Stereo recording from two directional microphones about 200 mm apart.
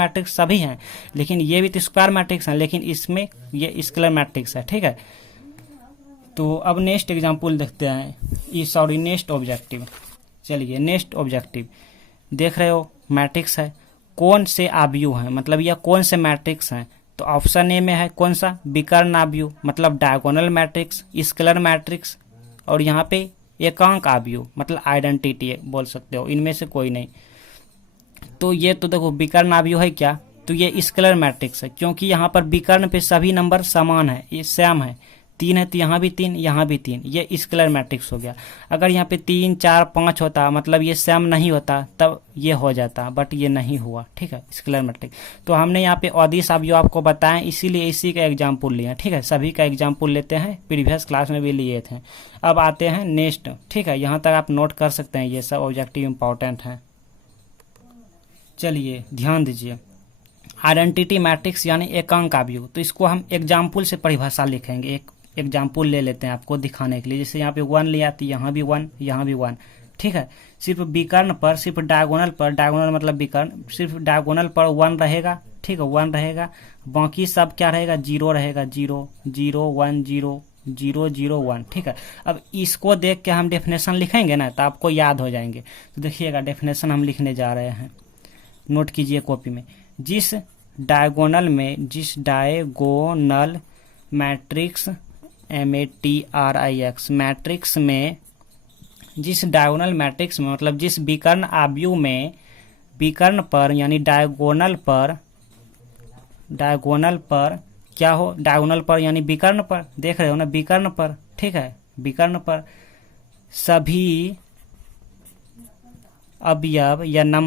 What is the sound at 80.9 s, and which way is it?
Speech, 55° left (ahead or behind).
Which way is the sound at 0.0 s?
35° left (ahead or behind).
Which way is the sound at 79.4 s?
55° left (ahead or behind).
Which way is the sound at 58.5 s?
35° left (ahead or behind).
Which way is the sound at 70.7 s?
50° left (ahead or behind).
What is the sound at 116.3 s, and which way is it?
Speech, 40° left (ahead or behind).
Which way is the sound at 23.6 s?
40° left (ahead or behind).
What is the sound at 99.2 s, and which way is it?
Speech, 40° left (ahead or behind).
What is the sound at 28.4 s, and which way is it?
Speech, 40° left (ahead or behind).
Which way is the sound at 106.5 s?
45° left (ahead or behind).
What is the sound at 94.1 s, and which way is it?
Speech, 45° left (ahead or behind).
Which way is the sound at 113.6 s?
45° left (ahead or behind).